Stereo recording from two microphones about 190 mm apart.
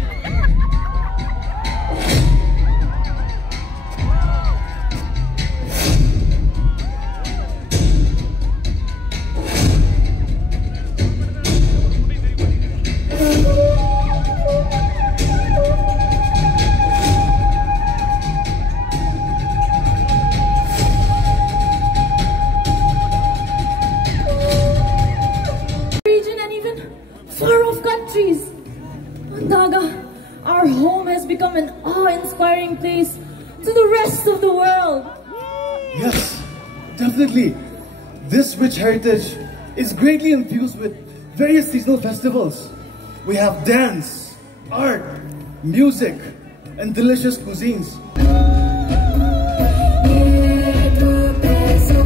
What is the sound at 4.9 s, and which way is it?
Music, 60° right (ahead or behind).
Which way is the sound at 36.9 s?
70° right (ahead or behind).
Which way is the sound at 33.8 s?
60° right (ahead or behind).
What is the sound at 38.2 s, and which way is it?
A man's voice, 65° right (ahead or behind).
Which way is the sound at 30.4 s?
55° right (ahead or behind).